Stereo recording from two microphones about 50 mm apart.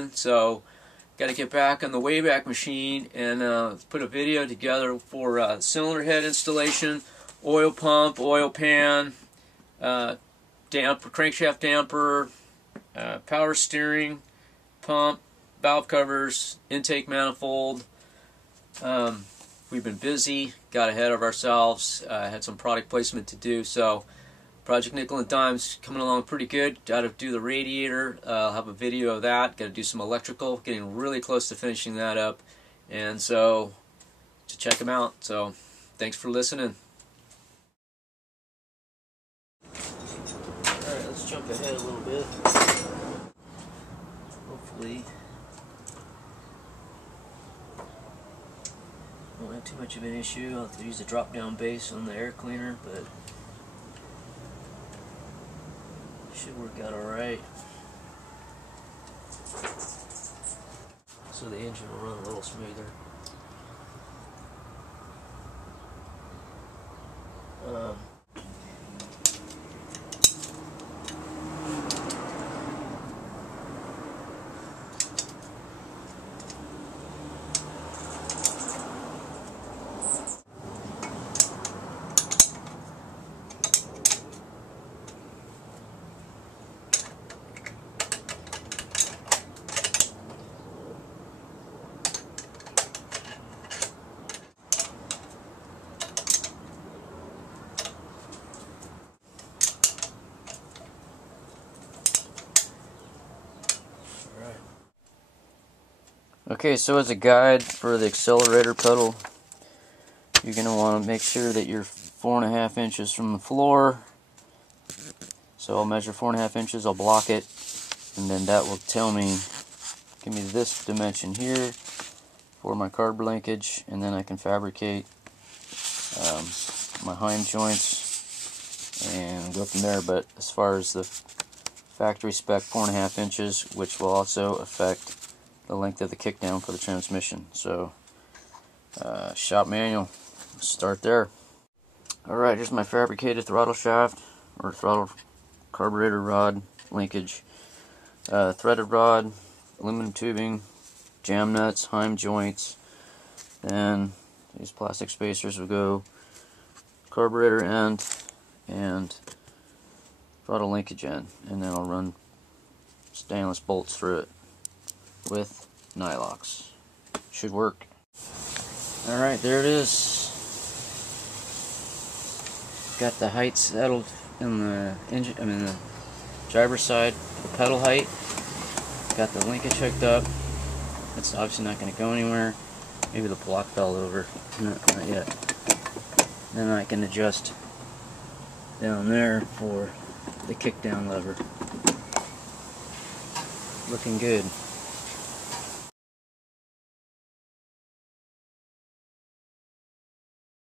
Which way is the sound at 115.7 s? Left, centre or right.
Centre.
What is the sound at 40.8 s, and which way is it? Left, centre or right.
Dishes, centre.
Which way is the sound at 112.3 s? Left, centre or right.
Centre.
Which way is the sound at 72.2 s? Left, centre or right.
Left.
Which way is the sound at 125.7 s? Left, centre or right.
Centre.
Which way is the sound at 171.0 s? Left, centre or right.
Left.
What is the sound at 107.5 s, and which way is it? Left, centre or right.
Speech, centre.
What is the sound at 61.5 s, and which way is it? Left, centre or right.
Speech, centre.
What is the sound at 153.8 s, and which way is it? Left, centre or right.
Speech, left.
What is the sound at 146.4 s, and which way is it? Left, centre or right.
Speech, left.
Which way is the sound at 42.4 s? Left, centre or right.
Left.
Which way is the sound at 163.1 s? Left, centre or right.
Centre.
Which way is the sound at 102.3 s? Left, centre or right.
Centre.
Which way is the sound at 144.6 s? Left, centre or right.
Left.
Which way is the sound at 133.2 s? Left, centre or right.
Left.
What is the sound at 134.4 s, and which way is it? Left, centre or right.
Speech, centre.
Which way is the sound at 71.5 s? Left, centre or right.
Left.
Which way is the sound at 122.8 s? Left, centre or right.
Left.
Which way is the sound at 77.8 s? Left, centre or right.
Centre.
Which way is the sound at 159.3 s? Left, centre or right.
Centre.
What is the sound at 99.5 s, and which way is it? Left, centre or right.
Scissors, centre.